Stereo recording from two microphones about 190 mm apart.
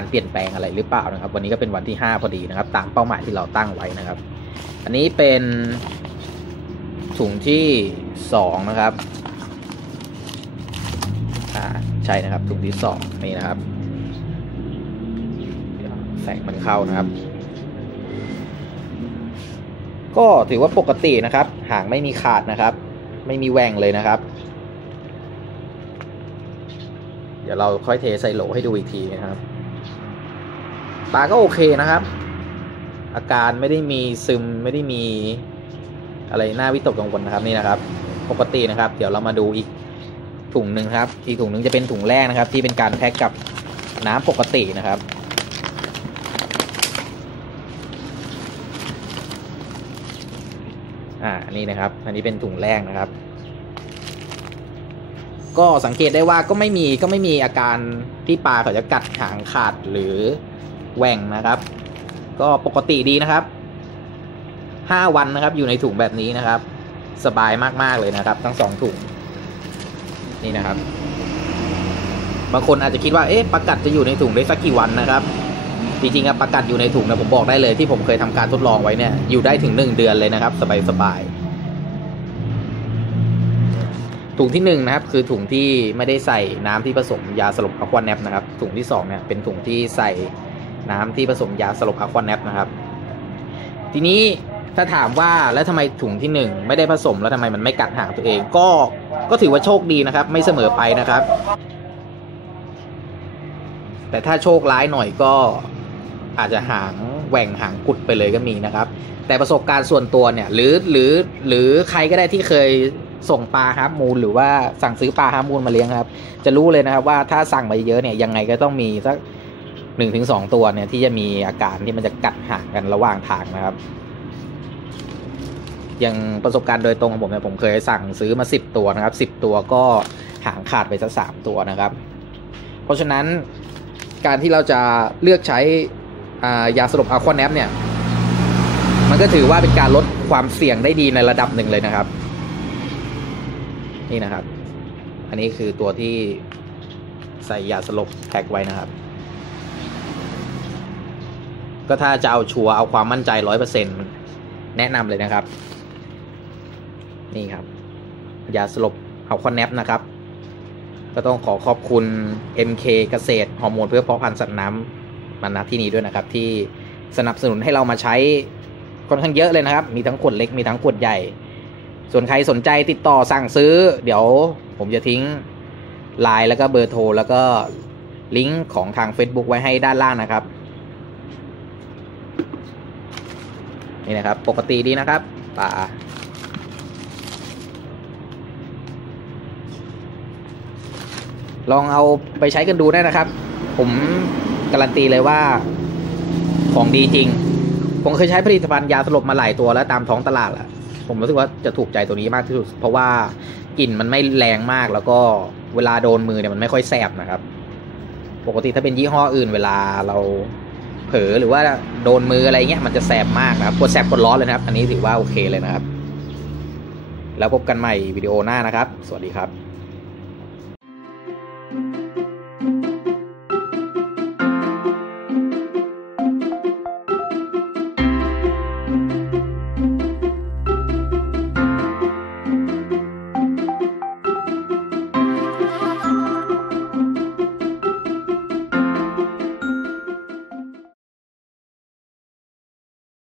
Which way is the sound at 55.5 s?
30° right (ahead or behind).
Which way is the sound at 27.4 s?
20° right (ahead or behind).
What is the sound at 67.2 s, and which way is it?
Speech, 20° right (ahead or behind).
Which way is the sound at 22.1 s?
20° right (ahead or behind).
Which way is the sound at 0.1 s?
15° right (ahead or behind).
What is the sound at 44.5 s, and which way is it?
A man's voice, 15° right (ahead or behind).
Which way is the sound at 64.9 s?
20° right (ahead or behind).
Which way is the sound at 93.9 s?
15° right (ahead or behind).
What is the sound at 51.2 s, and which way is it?
Speech, 20° right (ahead or behind).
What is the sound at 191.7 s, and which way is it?
Speech, 20° right (ahead or behind).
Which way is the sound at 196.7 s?
15° right (ahead or behind).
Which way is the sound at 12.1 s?
15° right (ahead or behind).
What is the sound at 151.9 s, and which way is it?
Speech, 15° right (ahead or behind).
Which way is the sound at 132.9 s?
25° right (ahead or behind).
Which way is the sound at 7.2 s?
25° right (ahead or behind).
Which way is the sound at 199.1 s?
15° right (ahead or behind).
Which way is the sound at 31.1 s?
15° right (ahead or behind).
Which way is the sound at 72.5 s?
20° right (ahead or behind).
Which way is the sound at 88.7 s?
15° right (ahead or behind).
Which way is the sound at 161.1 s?
15° right (ahead or behind).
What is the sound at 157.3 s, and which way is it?
Speech, 15° right (ahead or behind).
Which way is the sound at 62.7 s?
20° right (ahead or behind).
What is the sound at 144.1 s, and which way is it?
Speech, 15° right (ahead or behind).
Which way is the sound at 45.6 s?
30° right (ahead or behind).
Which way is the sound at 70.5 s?
25° right (ahead or behind).